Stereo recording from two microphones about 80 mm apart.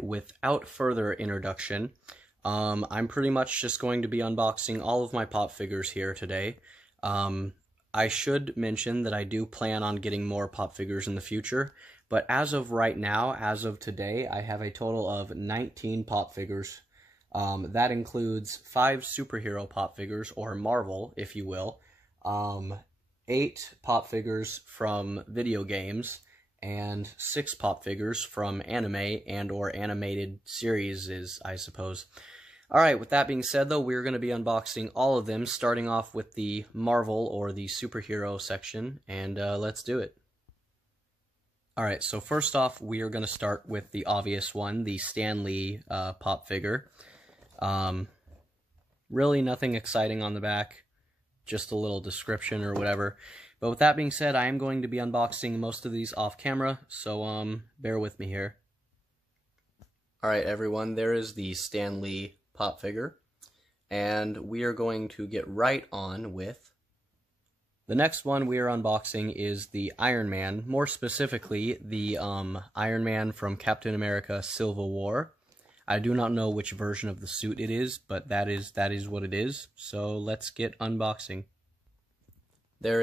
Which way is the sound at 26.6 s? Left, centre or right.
Right.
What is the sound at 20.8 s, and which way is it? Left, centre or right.
Speech, centre.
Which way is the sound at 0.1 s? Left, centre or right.
Centre.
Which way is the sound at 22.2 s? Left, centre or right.
Right.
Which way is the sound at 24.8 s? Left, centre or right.
Centre.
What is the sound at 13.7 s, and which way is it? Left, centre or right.
Speech, right.